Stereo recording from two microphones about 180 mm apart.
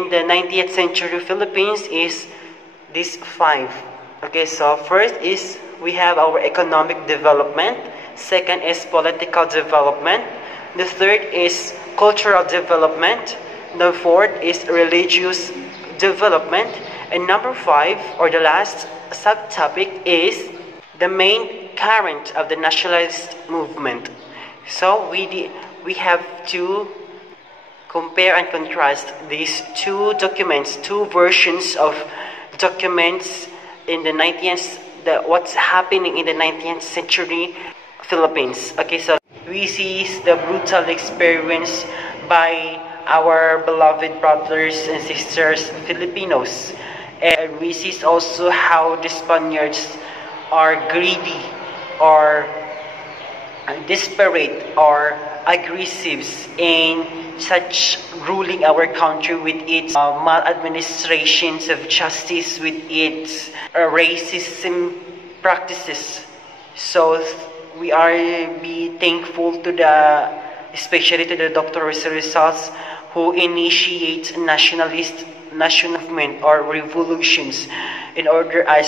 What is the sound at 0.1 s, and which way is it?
A man's voice, 5° left (ahead or behind).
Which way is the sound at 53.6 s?
Centre (ahead or behind).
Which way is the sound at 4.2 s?
15° left (ahead or behind).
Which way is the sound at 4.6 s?
15° left (ahead or behind).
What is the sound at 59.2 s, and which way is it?
A man's voice, centre (ahead or behind).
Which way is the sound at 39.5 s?
Centre (ahead or behind).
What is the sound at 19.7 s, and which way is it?
A woman's voice, 5° left (ahead or behind).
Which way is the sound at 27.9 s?
5° left (ahead or behind).